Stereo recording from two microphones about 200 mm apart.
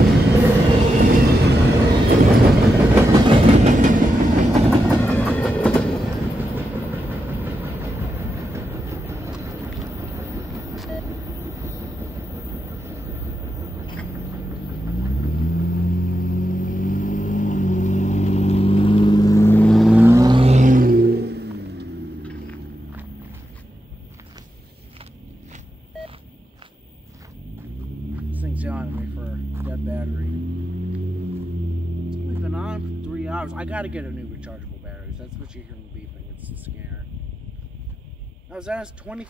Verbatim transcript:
I gotta get a new rechargeable batteries. That's what you hear me beeping. It's the scanner. I was asked twenty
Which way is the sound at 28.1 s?
10° right (ahead or behind).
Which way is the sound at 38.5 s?
5° right (ahead or behind).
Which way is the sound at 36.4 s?
10° right (ahead or behind).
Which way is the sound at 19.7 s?
Centre (ahead or behind).